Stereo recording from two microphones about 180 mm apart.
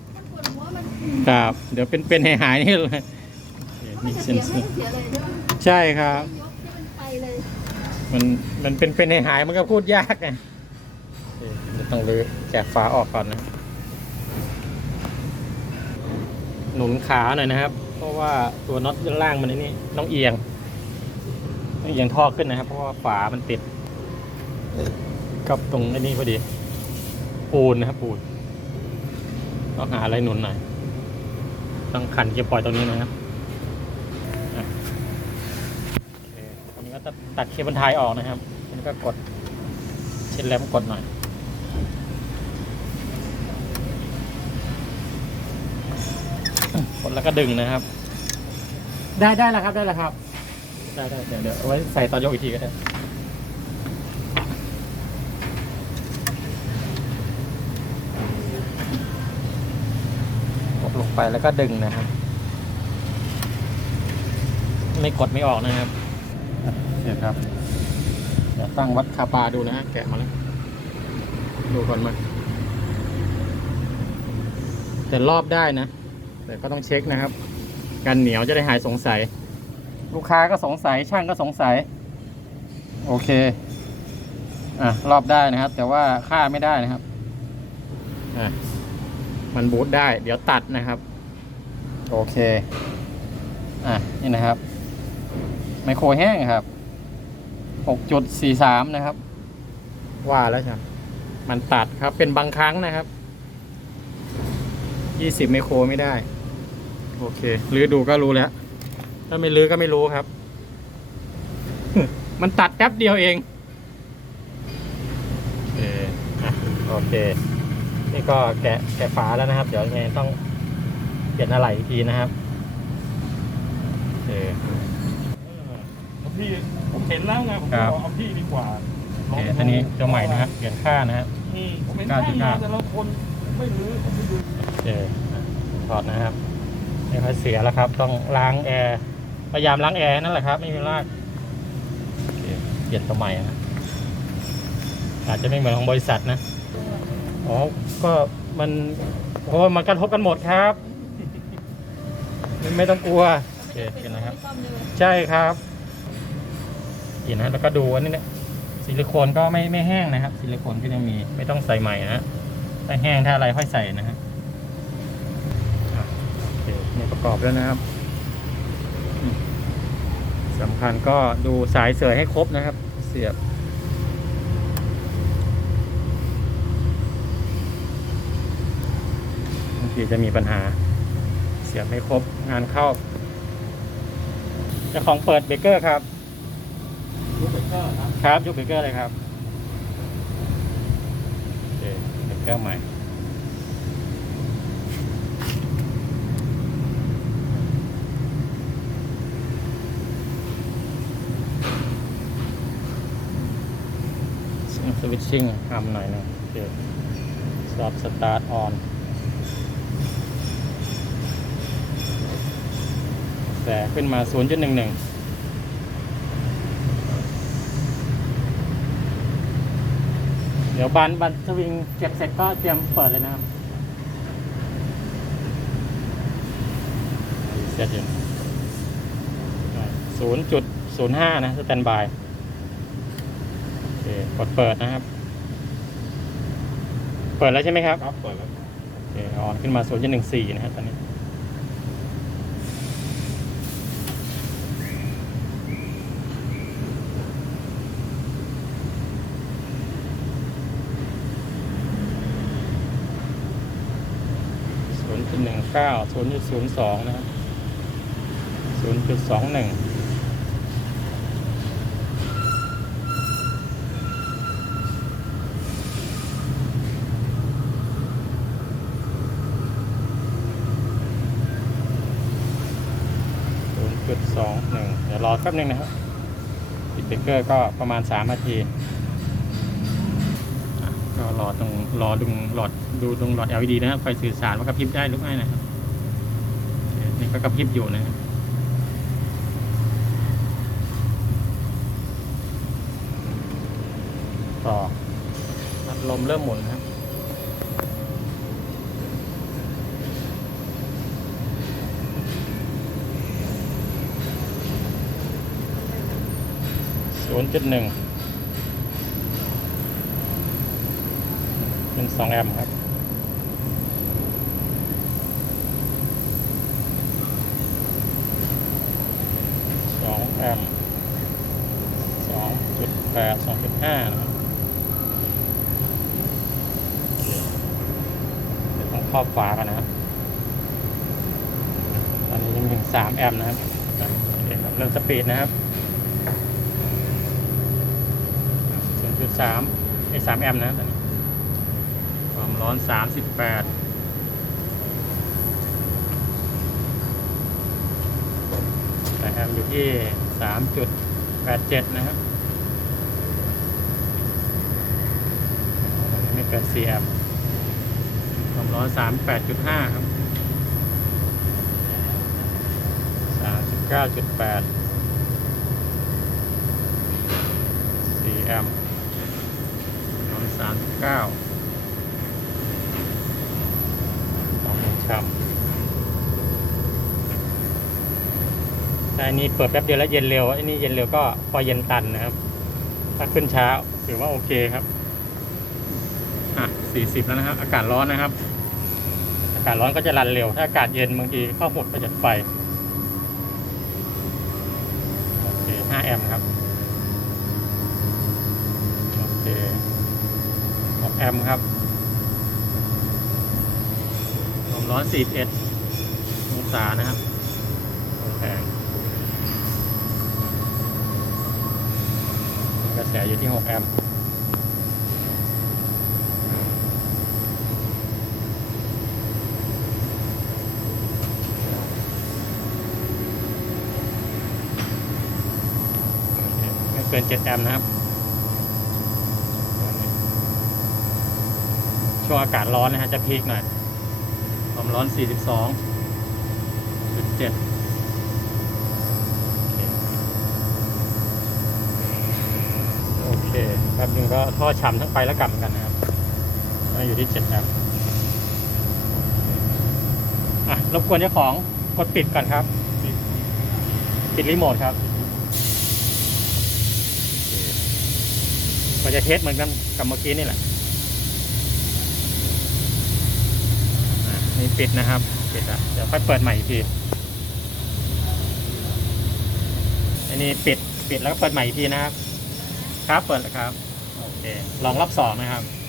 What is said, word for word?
ครับเดี๋ยวเป็นเป็นหายหายนี่เลยมีเซนเซอร์ใช่ครับมันมันเป็นเป็นหายหายมันก็พูดยากไงต้องรื้อแกะฝาออกก่อนนะหนุนขาหน่อยนะครับเพราะว่าตัวน็อตด้านล่างมันนี่ต้องเอียงต้องเอียงท่อขึ้นนะครับเพราะว่าฝามันติดกับตรงนี้พอดีปูนนะครับปูนต้องหาอะไรหนุนหน่อยต้องขันเกียร์ปล่อยตรงนี้นะครับอันนี้ก็ตัดเคเบิลไทยออกนะครับแล้วก็กดเช็ดแรมกดหน่อยกดแล้วก็ดึงนะครับได้ได้แล้วครับได้แล้วครับได้ได้เดี๋ยวเดี๋ยวเอาไว้ใส่ตอนยกอีกทีก็ได้กดลงไปแล้วก็ดึงนะครับไม่กดไม่ออกนะครับเดี๋ยวครับเดี๋ยวตั้งวัดคาปาดูนะฮะแกะมาแล้วดูก่อนมาแต่รอบได้นะแต่ก็ต้องเช็คนะครับกันเหนียวจะได้หายสงสัยลูกค้าก็สงสัยช่างก็สงสัยโอเคอ่ะรอบได้นะครับแต่ว่าค่าไม่ได้นะครับอ่ะมันบูทได้เดี๋ยวตัดนะครับโอเคอ่ะนี่นะครับไมโครแห้งครับ หกจุดสี่สาม นะครับว่าแล้วใช่มันตัดครับเป็นบางครั้งนะครับยี่สิบไมโครไม่ได้โอเคลื้อดูก็รู้แล้วถ้าไม่ลื้อก็ไม่รู้ครับ มันตัดแป๊บเดียวเองโอเคอ่ะโอเคนี่ก็แกะแกะฝาแล้วนะครับเดี๋ยวยังไงต้องเปลี่ยนอะไรอีกทีนะครับโอเคพี่ผมเห็นแล้วไงผมบอกเอาพี่ดีกว่าโอเคอันนี้ตัวใหม่นะครับเปลี่ยนค่านะครับผมเป็นค่าแต่ละคนไม่ลื้อผมไม่ลื้อโอเคถอดนะครับไม่ค่อยเสียแล้วครับต้องล้างแอร์พยายามล้างแอร์นั่นแหละครับไม่มีรากเปลี่ยนตัวใหม่นะอาจจะไม่เหมือนของบริษัทนะอ๋อก็มันเพราะว่ามันกระทบกันหมดครับไม่ต้องกลัวโอเคเปลี่ยนนะครับใช่ครับเปลี่ยนนะแล้วก็ดูอันนี้เนี่ยซิลิโคนก็ไม่ไม่แห้งนะครับซิลิโคนก็ยังมีไม่ต้องใส่ใหม่นะถ้าแห้งถ้าอะไรค่อยใส่นะฮะโอเคนี่ประกอบแล้วนะครับสำคัญก็ดูสายเสยให้ครบนะครับเสียบบางทีจะมีปัญหาเสียบไม่ครบงานเข้าเจ้าของเปิดเบรกเกอร์ครับยุบเบรกเกอร์ครับยุบเบรกเกอร์เลยครับโอเคเบรกเกอร์ใหม่สวิตชิ่งทำหน่อยนะโอเคสต็อปสตาร์ทออนแต่ขึ้นมา ศูนย์จุดหนึ่งหนึ่ง เดี๋ยวบันบันสวิงเก็บเสร็จก็เตรียมเปิดเลยนะครับเสร็จอยู่ ศูนย์จุดศูนย์ห้า นะสแตนบายโอเคกดเปิดนะครับเปิดแล้วใช่ไหมครับครับเปิดแล้ว ออนขึ้นมา ศูนย์จุดหนึ่งสี่ นะฮะตอนนี้ศูนย์จุดหนึ่งเก้า ศูนย์จุดศูนย์สอง นะครับ ศูนย์จุดสองหนึ่งจุดสองหนึ่งเดี๋ยวรอแป๊บนึงนะครับปิดเบรกเกอร์ก็ประมาณสามนาทีก็รอตรงรอดูหลอดดูตรงหลอด แอล อี ดี นะครับไฟสื่อสารว่ากระพริบได้หรือไม่นะครับนี่ก็กระพริบอยู่นะครับต่อพัดลมเริ่มหมุนครับศูนย์จุดหนึ่ง เป็นสองแอมป์ครับสองแอมป์ สองจุดแปด สองจุดห้า นะครับเดี๋ยวต้องครอบฝากันนะครับตอนนี้ยังถึงสามแอมป์นะครับโอเคครับเริ่มสปีดนะครับจุดสามไอ้สามแอมป์นะตอนนี้ความร้อนสามสิบแปดแต่แอมป์อยู่ที่ สามจุดแปดเจ็ด นะครับไม่เกินสี่แอมป์ความร้อน สามสิบแปดจุดห้า ครับ สามสิบเก้าจุดแปด สี่แอมป์สามสิบเก้าสองมิลลิชัมใช่นี่เปิดแป๊บเดียวแล้วเย็นเร็วไอ้นี่เย็นเร็วก็พอเย็นตันนะครับถ้าขึ้นเช้าถือว่าโอเคครับอ่ะสี่สิบแล้วนะครับอากาศร้อนนะครับอากาศร้อนก็จะรันเร็วถ้าอากาศเย็นบางทีเข้าหดประหยัดไฟโอเคห้าแอมป์ครับโอเคแอมป์ครับความร้อนสี่สิบเอ็ดองศานะครับแพงกระแสอยู่ที่หกแอมป์ไม่เกินเจ็ดแอมป์นะครับช่วงอากาศร้อนนะฮะจะพีคหน่อยความร้อน สี่สิบสองจุดเจ็ด โอเคแป๊บนึงก็ท่อฉ่ำทั้งไปและกลับกันนะครับอยู่ที่เจ็ดแอมป์อ่ะรบกวนเจ้าของกดปิดก่อนครับปิดรีโมทครับก็จะเทสเหมือนกันกับเมื่อกี้นี่แหละนี่ปิดนะครับปิดอ่ะเดี๋ยวค่อยเปิดใหม่อีกทีอันนี้ปิดปิดแล้วก็เปิดใหม่อีกทีนะครับครับเปิดแล้วครับโอเคลองรอบสองนะครับ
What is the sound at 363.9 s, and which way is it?
Speech, centre (ahead or behind).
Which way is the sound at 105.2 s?
10° left (ahead or behind).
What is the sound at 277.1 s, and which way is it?
Speech, 5° right (ahead or behind).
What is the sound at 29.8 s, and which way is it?
Speech, 5° left (ahead or behind).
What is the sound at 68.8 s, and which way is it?
Speech, 20° left (ahead or behind).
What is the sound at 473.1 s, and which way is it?
Speech, 5° left (ahead or behind).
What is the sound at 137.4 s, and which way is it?
Speech, 15° left (ahead or behind).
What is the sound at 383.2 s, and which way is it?
Speech, 5° left (ahead or behind).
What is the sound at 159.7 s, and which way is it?
Speech, 5° left (ahead or behind).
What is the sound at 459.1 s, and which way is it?
Speech, 5° left (ahead or behind).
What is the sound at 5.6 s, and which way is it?
Speech, 5° left (ahead or behind).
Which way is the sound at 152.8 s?
Centre (ahead or behind).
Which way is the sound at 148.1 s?
5° left (ahead or behind).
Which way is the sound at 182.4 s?
5° left (ahead or behind).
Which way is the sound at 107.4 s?
15° left (ahead or behind).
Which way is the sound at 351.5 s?
Centre (ahead or behind).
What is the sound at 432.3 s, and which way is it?
Speech, centre (ahead or behind).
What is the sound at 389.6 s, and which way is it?
Speech, 5° right (ahead or behind).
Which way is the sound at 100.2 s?
15° left (ahead or behind).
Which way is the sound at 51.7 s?
15° right (ahead or behind).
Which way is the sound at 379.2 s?
5° left (ahead or behind).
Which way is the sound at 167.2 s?
15° left (ahead or behind).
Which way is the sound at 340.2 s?
Centre (ahead or behind).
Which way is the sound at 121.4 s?
10° left (ahead or behind).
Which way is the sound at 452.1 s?
Centre (ahead or behind).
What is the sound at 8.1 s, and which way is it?
Speech, 15° left (ahead or behind).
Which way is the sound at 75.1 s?
25° left (ahead or behind).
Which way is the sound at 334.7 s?
5° left (ahead or behind).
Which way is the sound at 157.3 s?
5° left (ahead or behind).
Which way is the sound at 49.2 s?
15° right (ahead or behind).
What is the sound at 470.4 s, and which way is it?
Speech, 5° left (ahead or behind).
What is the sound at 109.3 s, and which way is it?
Speech, 30° left (ahead or behind).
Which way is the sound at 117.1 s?
10° left (ahead or behind).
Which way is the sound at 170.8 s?
15° left (ahead or behind).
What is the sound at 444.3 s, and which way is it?
Speech, 10° left (ahead or behind).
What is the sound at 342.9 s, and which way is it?
Speech, centre (ahead or behind).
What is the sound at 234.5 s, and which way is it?
Speech, centre (ahead or behind).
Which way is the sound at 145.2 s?
Centre (ahead or behind).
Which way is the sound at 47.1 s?
Centre (ahead or behind).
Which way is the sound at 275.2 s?
5° right (ahead or behind).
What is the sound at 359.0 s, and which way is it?
Speech, centre (ahead or behind).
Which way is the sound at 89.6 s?
15° left (ahead or behind).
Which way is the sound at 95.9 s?
5° left (ahead or behind).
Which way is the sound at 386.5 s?
Centre (ahead or behind).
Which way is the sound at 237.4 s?
Centre (ahead or behind).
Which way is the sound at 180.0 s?
10° left (ahead or behind).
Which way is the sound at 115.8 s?
Centre (ahead or behind).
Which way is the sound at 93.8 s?
5° left (ahead or behind).